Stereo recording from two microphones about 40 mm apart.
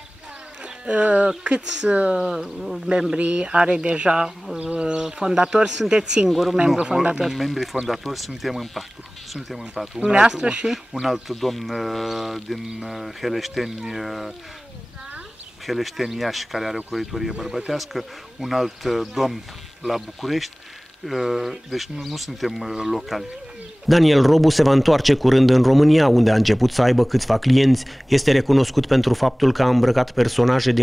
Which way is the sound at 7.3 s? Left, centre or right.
Centre.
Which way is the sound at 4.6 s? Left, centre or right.
Right.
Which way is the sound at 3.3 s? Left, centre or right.
Right.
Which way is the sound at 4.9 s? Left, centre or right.
Centre.